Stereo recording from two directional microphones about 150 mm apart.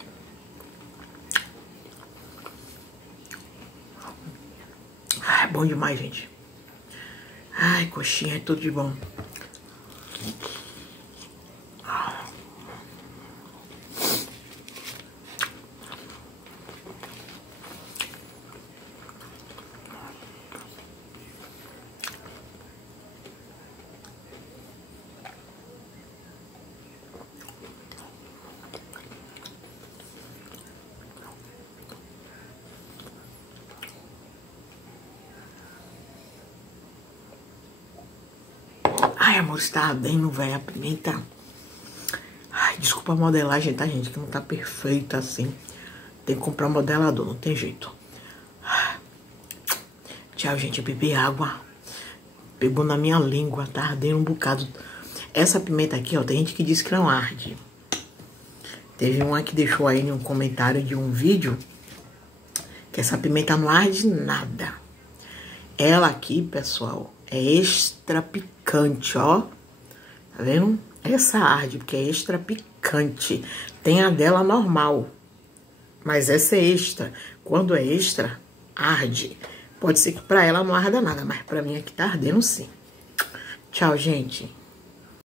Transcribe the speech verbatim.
Ah, é bom demais, gente. Ai, coxinha é tudo de bom. Ai, amor, está ardendo, velho, a pimenta. Ai, desculpa a modelagem, tá, gente? Que não tá perfeita assim. Tem que comprar um modelador, não tem jeito. Tchau, gente, eu bebi água. Pegou na minha língua, tá ardendo um bocado. Essa pimenta aqui, ó, tem gente que diz que não arde. Teve uma que deixou aí em um comentário de um vídeo que essa pimenta não arde nada. Ela aqui, pessoal, é extra picante, ó. Tá vendo? Essa arde, porque é extra picante. Tem a dela normal, mas essa é extra. Quando é extra, arde. Pode ser que pra ela não arda nada, mas pra mim aqui tá ardendo sim. Tchau, gente.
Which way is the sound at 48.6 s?
15° left (ahead or behind).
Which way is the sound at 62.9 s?
15° left (ahead or behind).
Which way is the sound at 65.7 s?
15° left (ahead or behind).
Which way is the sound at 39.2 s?
15° left (ahead or behind).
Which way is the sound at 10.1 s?
15° left (ahead or behind).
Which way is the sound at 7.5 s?
15° left (ahead or behind).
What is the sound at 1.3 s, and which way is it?
Biting, 15° left (ahead or behind).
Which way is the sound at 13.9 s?
20° left (ahead or behind).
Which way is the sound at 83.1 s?
20° left (ahead or behind).